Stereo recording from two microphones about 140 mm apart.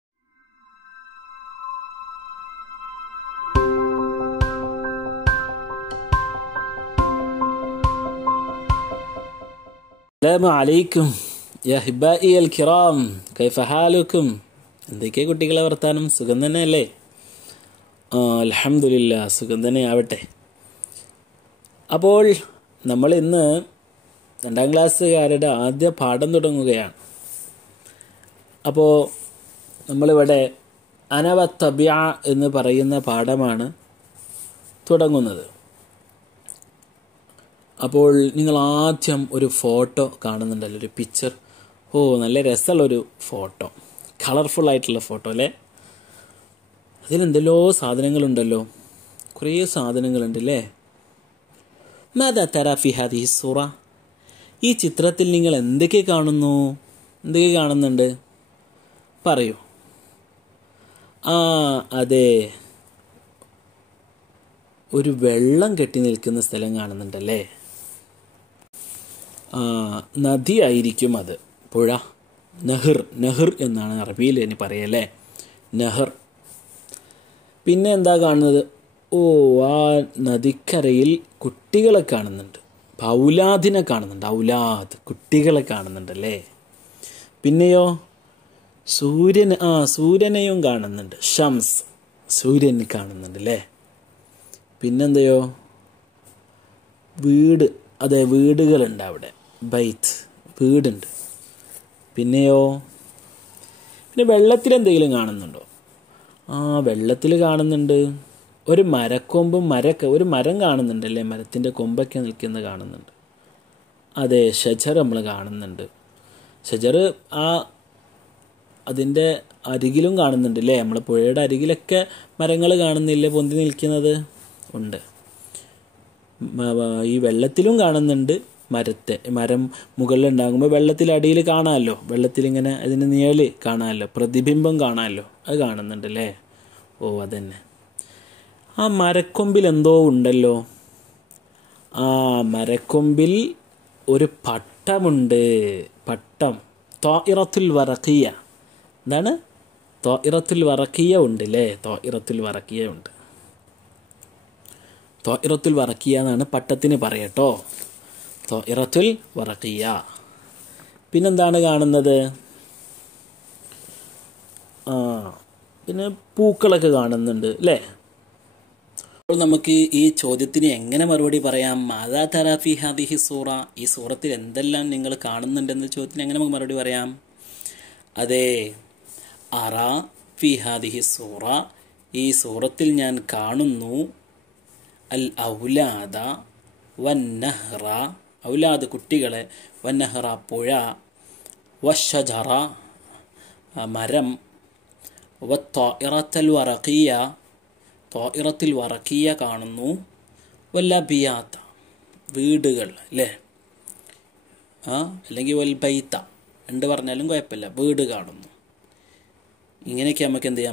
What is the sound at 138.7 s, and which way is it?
Speech, 40° left (ahead or behind).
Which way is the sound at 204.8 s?
50° left (ahead or behind).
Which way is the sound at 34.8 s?
40° left (ahead or behind).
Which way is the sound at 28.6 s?
40° left (ahead or behind).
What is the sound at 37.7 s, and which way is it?
Speech, 40° left (ahead or behind).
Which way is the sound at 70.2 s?
45° left (ahead or behind).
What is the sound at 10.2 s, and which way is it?
Speech, 45° left (ahead or behind).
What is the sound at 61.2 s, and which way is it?
Speech, 40° left (ahead or behind).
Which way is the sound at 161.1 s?
45° left (ahead or behind).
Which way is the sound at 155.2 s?
40° left (ahead or behind).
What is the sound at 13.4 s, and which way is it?
Speech, 45° left (ahead or behind).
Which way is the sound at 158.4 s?
45° left (ahead or behind).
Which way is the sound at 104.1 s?
50° left (ahead or behind).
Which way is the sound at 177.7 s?
55° left (ahead or behind).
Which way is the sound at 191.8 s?
45° left (ahead or behind).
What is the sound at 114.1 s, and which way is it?
Speech, 45° left (ahead or behind).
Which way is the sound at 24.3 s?
45° left (ahead or behind).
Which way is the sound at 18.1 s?
50° left (ahead or behind).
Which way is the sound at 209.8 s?
55° left (ahead or behind).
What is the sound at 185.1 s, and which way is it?
Speech, 50° left (ahead or behind).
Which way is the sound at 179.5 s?
60° left (ahead or behind).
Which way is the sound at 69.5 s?
45° left (ahead or behind).